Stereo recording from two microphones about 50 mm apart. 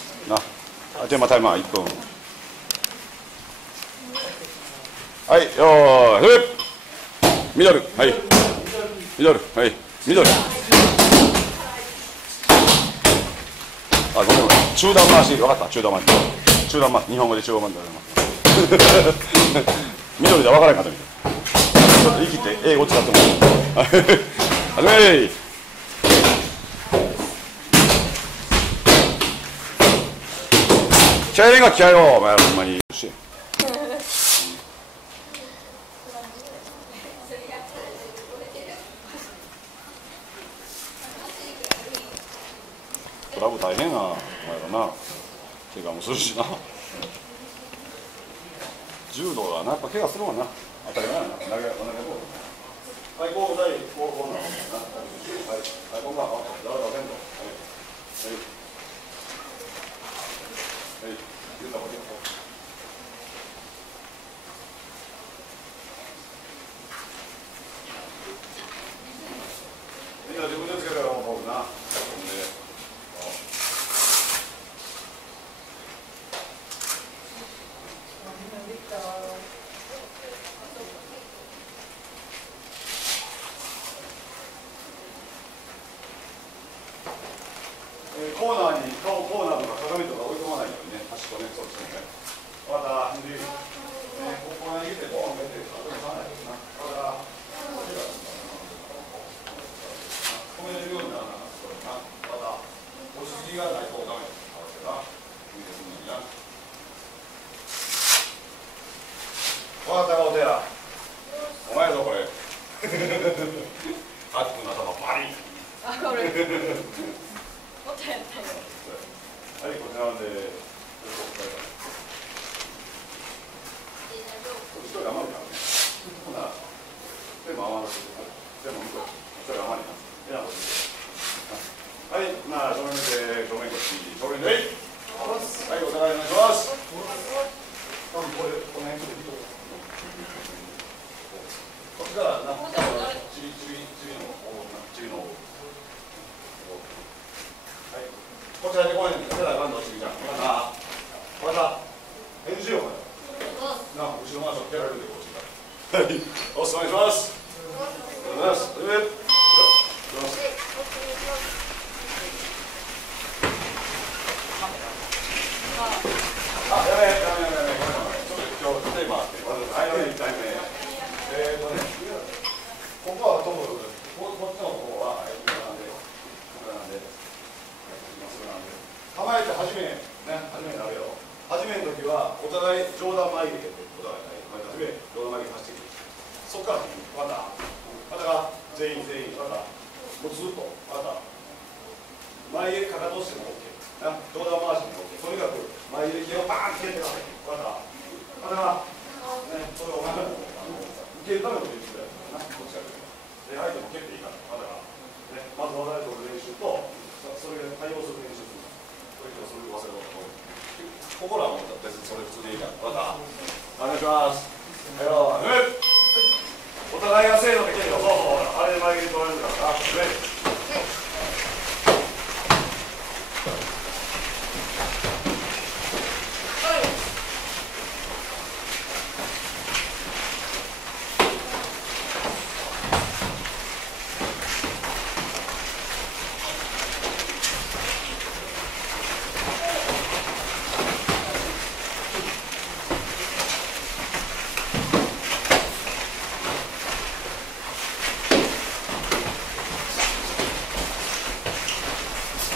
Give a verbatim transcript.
な。あ、テーマタイマーいっぷん。はい、よーい、ミドル、はい、ミドル、はい、ミドル。あ、ごめんごめん、中段回し、分かった、中段回し。中段回し、日本語で中段回し。ミドルで分からんかったみたい。ちょっと言い切って英語使ってもらう。始めい。気合い入れが気合いよ、お前らほんまに。トラブ大変な、お前らな。怪我もするしな。柔道はな、やっぱ怪我するもんな。当たり前やな。投げ、投げボール。はい、こう、大、こう、こうなの。はい、はい、こうか、あ、だらだらせんと。はい。はい。はい、言うた方がいいよ。みんな自分でつけるよ、ボールな。コーナーに顔、コーナーとか鏡とか追い込まないようにね、端っこね、そうですね。また、で、ね、ここに入れて、ボーン出て、後にさないとな。だから、止めれるようにならなかったな。また、落ち着きがないとダメだから、見てすんのにな。わかったか、お手や。お前やぞ、これ。あっくんの頭、バリッ。あ、これ。はい、こちらで。一人余るからね。ほな、手も余らせて、手も向こう、一人余りな。はい、なあ、正面見て、正面こっち、正面で。はい、お互いお願いします。多分これ、この辺で。こっちからな、ちび、ちび、ちびの、ちびの。こちらでこうやって手だかんのちびちゃん。また、また、返事よ、な、後ろ回しを蹴られるでこっちから。はい、お願いします。お願いします。お願いします。あ、やべえ、やべえ、やべえ、ちょっと今日、テーマあって、はい、はい、いっかいめ。えーとね、ここはトム、こっちの方は、これなんで、これなんで。構えて初めね、初めになるよ。初めの時はお互い上段前入れて、お互い初め上段前入れ走ってくる。そこからまた、またが全員全員またもうずっとまた前入れかかとしても OK。な、上段回しも OK。とにかく前入れ気をバーンって蹴ってください。また、またがね、それをお前らも受けるための練習だよな。こっちからで相手も蹴っていいから。またがね、まず技で取る練習とそれが対応する練習する。それ忘れろとここらはもう別にそれ普通でいいからまたお願いします。はいよー、はい、お互いがせーので蹴るよ。そうそう、あれで前蹴り取られるからな。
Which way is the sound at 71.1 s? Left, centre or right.
Centre.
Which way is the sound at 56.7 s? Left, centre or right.
Centre.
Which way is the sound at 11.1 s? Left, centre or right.
Centre.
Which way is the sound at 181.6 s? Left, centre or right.
Centre.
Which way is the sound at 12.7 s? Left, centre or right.
Centre.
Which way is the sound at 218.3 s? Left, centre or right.
Centre.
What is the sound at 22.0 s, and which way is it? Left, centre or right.
Speech, left.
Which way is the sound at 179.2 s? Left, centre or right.
Centre.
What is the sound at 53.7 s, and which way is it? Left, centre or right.
Speech, centre.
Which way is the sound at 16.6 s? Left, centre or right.
Centre.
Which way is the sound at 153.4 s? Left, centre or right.
Centre.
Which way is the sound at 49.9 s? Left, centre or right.
Left.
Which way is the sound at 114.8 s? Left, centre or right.
Centre.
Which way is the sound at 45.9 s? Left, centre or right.
Centre.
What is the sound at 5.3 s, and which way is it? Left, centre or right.
A man's voice, centre.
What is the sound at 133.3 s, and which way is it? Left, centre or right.
Speech, centre.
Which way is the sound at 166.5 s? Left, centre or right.
Centre.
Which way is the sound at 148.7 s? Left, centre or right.
Centre.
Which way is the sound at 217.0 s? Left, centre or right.
Centre.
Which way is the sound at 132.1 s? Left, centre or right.
Centre.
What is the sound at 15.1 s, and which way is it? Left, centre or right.
Speech, centre.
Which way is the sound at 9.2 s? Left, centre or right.
Centre.